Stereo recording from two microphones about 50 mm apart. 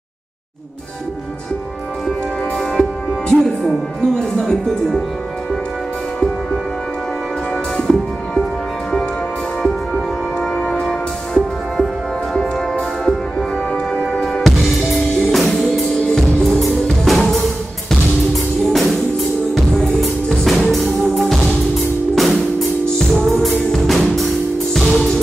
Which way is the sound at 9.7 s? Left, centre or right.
Centre.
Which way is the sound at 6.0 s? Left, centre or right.
Centre.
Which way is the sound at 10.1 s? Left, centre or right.
Centre.